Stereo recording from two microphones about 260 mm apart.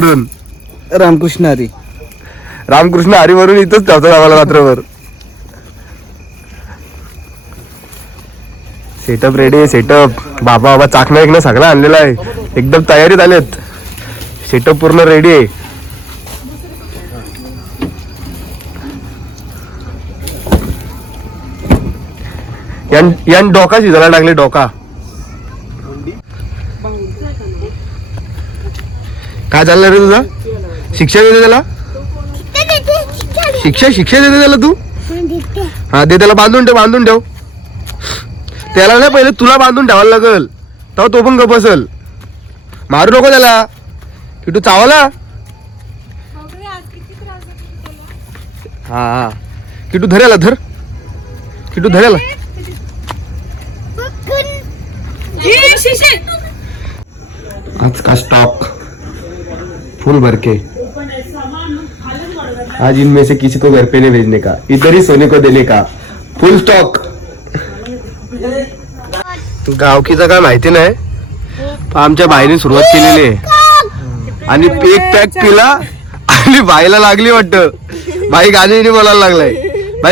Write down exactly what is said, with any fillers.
रामकृष्ण हरी रामकृष्ण हरी म्हणून इथंच ठेवतात आम्हाला रात्रभर. सेटअप रेडी आहे. सेटअप बाबा बाबा चाकणं एकणं सगळं आणलेलं आहे. एकदम तयारीत आलेत. सेटअप पूर्ण रेडी आहे. यान डोका शिजायला टाकले. डोका काय चाललंय रे तुझा? शिक्षा देते त्याला. शिक्षा शिक्षा देते त्याला तू. हा दे त्याला. बांधून ठेव बांधून ठेव त्याला. नाही पहिले तुला बांधून ठेवायला लागल तेव्हा तो पण गप बसल. मारू नको त्याला की तू चावला. हा हा किटू धरायला धर. किटू धरायला. आज का स्टॉक फुल भर के. आज इनमें से किसी को घर पे नहीं भेजने का, इधर ही सोने को देने का. फुल स्टॉक. गावकीचा काय माहिती नाही आमच्या बाईने सुरुवात केलेली आहे आणि एक पॅक पिला आणि बाईला लागली वाटतं. बाई गाणी बोलायला लागलाय.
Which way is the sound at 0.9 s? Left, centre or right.
Centre.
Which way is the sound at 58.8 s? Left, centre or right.
Left.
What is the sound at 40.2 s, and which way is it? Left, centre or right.
A man's voice, centre.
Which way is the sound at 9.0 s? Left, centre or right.
Centre.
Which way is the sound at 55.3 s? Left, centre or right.
Left.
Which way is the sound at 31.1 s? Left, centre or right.
Right.